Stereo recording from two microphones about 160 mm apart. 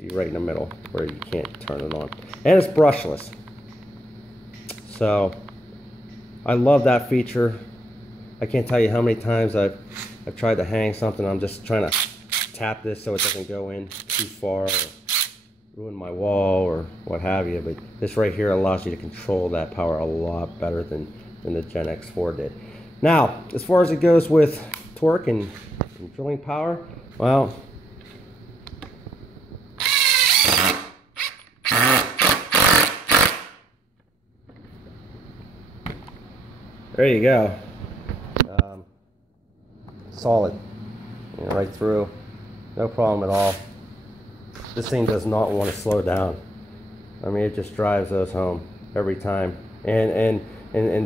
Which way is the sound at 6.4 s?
5° left (ahead or behind).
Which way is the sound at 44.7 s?
Centre (ahead or behind).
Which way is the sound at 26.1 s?
Centre (ahead or behind).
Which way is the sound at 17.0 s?
5° left (ahead or behind).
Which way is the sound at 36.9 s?
5° left (ahead or behind).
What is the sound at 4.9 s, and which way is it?
Speech, 10° left (ahead or behind).